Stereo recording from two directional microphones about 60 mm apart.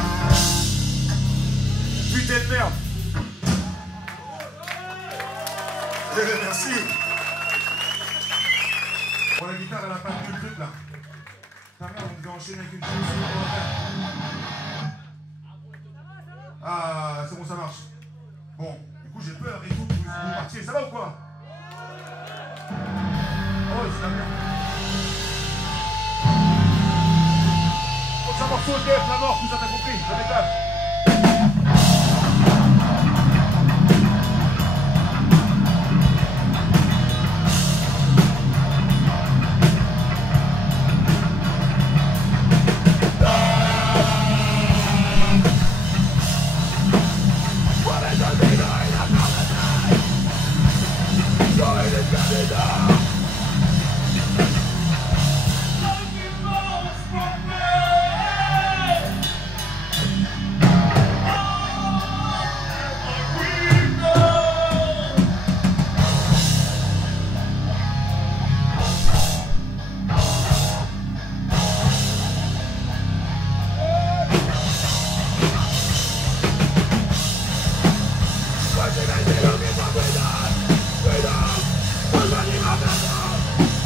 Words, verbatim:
Putain de merde. Merci. Bon, la guitare, elle a pas de truc là. Ta mère, on devait enchaîner avec une chose. Ah, c'est bon, ça marche. Bon, du coup, j'ai peur et tout que vous, vous partiez. Ça va ou quoi? Oh, c'est la merde. Faut que ça morceau de guerre, la mort, tout ça, t'as compris? Je m'éclate.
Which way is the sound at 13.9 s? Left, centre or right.
Left.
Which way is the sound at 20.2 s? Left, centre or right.
Centre.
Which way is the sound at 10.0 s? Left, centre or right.
Centre.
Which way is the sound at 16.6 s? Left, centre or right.
Centre.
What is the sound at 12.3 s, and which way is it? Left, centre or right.
Speech, centre.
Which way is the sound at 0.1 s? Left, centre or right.
Centre.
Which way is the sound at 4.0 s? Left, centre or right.
Centre.